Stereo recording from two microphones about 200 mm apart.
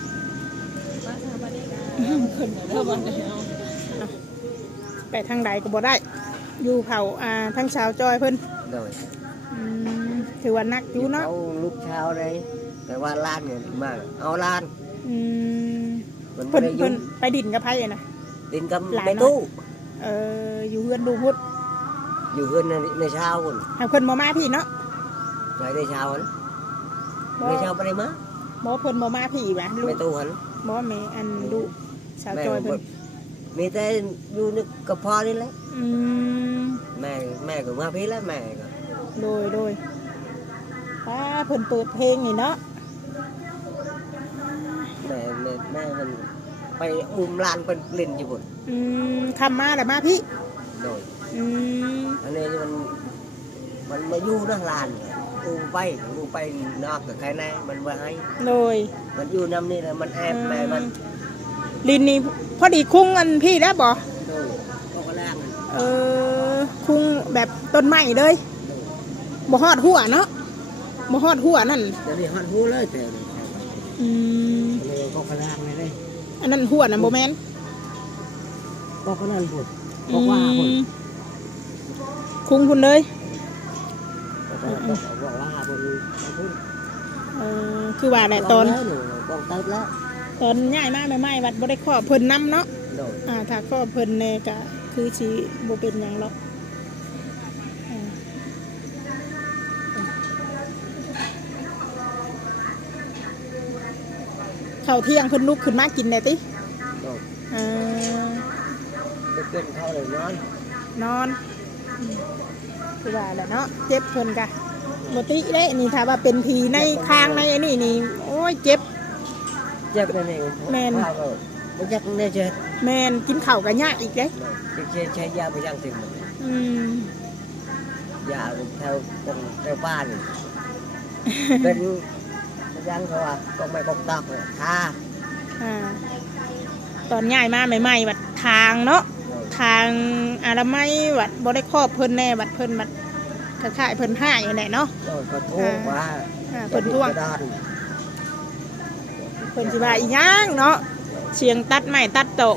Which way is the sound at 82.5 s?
20° left (ahead or behind).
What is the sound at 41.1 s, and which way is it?
Speech, 15° left (ahead or behind).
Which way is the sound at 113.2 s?
15° left (ahead or behind).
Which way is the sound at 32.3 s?
10° left (ahead or behind).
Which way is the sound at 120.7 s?
10° left (ahead or behind).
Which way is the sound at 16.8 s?
10° left (ahead or behind).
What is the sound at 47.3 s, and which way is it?
A man's voice, centre (ahead or behind).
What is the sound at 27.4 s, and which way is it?
Speech, centre (ahead or behind).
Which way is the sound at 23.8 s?
15° left (ahead or behind).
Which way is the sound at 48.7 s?
10° left (ahead or behind).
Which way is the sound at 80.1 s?
30° left (ahead or behind).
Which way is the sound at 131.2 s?
5° left (ahead or behind).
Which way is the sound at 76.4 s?
25° left (ahead or behind).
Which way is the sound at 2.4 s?
25° right (ahead or behind).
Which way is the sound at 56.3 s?
5° left (ahead or behind).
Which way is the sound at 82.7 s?
10° left (ahead or behind).